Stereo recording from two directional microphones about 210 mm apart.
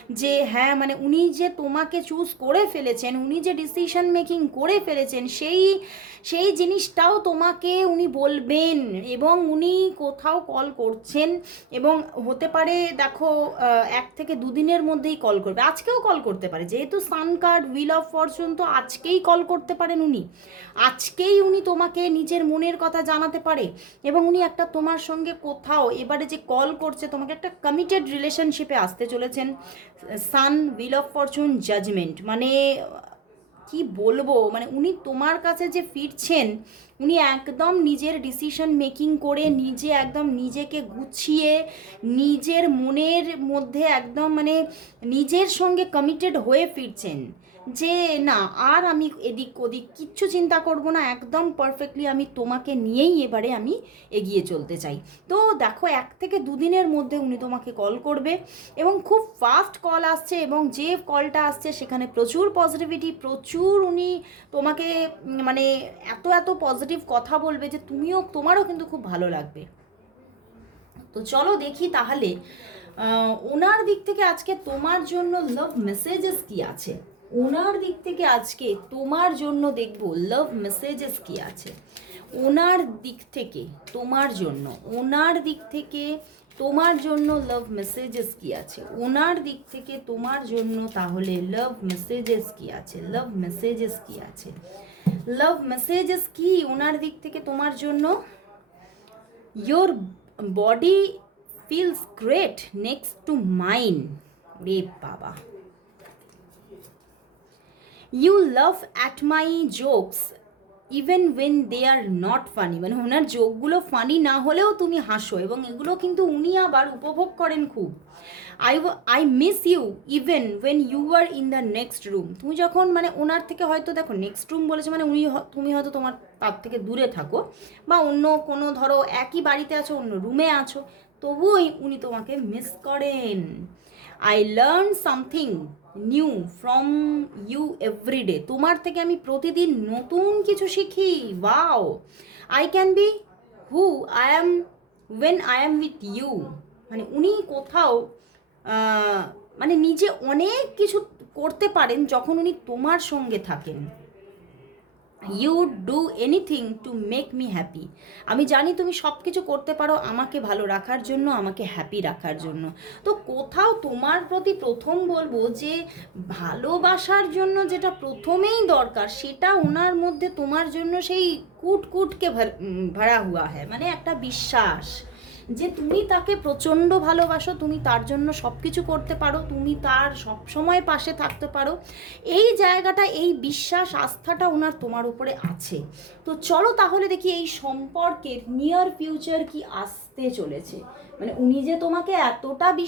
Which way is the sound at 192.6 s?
25° right (ahead or behind).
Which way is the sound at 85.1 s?
50° right (ahead or behind).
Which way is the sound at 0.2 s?
40° right (ahead or behind).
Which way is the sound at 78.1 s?
45° right (ahead or behind).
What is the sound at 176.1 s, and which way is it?
A woman's voice, 55° right (ahead or behind).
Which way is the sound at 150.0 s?
50° right (ahead or behind).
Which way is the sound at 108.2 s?
50° right (ahead or behind).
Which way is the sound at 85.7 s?
50° right (ahead or behind).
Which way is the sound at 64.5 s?
45° right (ahead or behind).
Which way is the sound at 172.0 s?
45° right (ahead or behind).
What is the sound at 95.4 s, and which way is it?
A woman's voice, 50° right (ahead or behind).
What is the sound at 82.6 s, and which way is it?
A woman's voice, 45° right (ahead or behind).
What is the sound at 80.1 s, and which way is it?
A woman's voice, 45° right (ahead or behind).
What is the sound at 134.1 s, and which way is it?
A woman's voice, 45° right (ahead or behind).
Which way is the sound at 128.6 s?
50° right (ahead or behind).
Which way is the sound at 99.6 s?
50° right (ahead or behind).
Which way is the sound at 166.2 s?
50° right (ahead or behind).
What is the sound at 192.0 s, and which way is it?
Speech, 10° right (ahead or behind).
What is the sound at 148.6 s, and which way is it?
Speech, 50° right (ahead or behind).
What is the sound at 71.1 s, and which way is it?
A woman's voice, 50° right (ahead or behind).